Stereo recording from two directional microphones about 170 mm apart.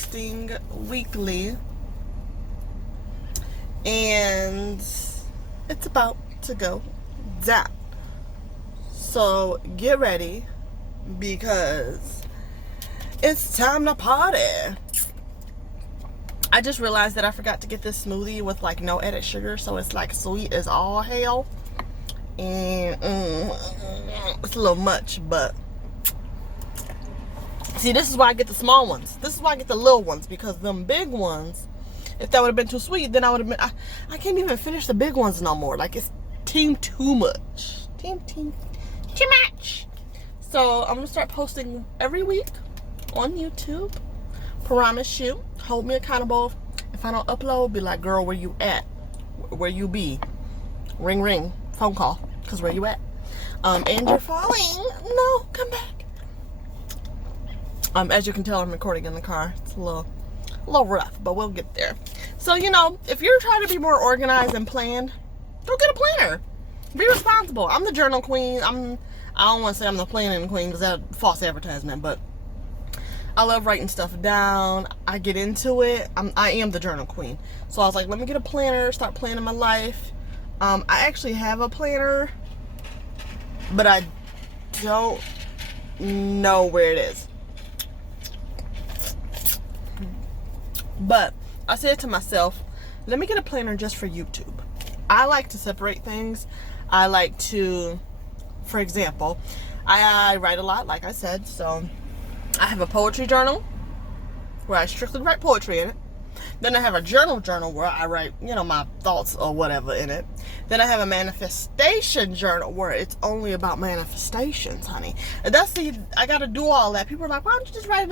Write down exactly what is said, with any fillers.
weekly, and it's about to go down. So get ready, because it's time to party. I just realized that I forgot to get this smoothie with like no added sugar, so it's like sweet as all hell, and mm, it's a little much. But see, this is why I get the small ones. This is why I get the little ones, because them big ones, if that would have been too sweet, then I would have been, I, I can't even finish the big ones no more. Like, it's team too much. Team, team, too much. So, I'm going to start posting every week on YouTube. Promise you. Hold me accountable. If I don't upload, be like, girl, where you at? Where you be? Ring, ring. Phone call. Because where you at? Um, and you're falling. No, come back. Um, as you can tell, I'm recording in the car. It's a little, a little rough, but we'll get there. So, you know, if you're trying to be more organized and planned, go get a planner. Be responsible. I'm the journal queen. I'm, I don't want to say I'm the planning queen because that's false advertisement, but I love writing stuff down. I get into it. I'm, I am the journal queen. So I was like, let me get a planner, start planning my life. Um, I actually have a planner, but I don't know where it is. But I said to myself, let me get a planner just for YouTube. I like to separate things. I like to, for example, I, I write a lot, like I said. So I have a poetry journal where I strictly write poetry in it. Then I have a journal journal where I write, you know, my thoughts or whatever in it. Then I have a manifestation journal where it's only about manifestations, honey. And that's the, I got to do all that. People are like, why don't you just write it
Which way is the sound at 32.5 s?
15° left (ahead or behind).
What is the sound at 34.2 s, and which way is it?
Speech, 15° left (ahead or behind).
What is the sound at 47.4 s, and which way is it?
A woman's voice, 10° left (ahead or behind).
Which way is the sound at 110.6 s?
15° left (ahead or behind).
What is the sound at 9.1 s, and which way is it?
Speech, 10° left (ahead or behind).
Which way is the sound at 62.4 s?
5° left (ahead or behind).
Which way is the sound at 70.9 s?
15° left (ahead or behind).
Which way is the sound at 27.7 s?
10° left (ahead or behind).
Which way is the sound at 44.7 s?
10° left (ahead or behind).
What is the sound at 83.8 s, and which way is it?
Speech, 15° left (ahead or behind).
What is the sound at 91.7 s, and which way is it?
Speech, 10° left (ahead or behind).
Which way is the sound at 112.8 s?
15° left (ahead or behind).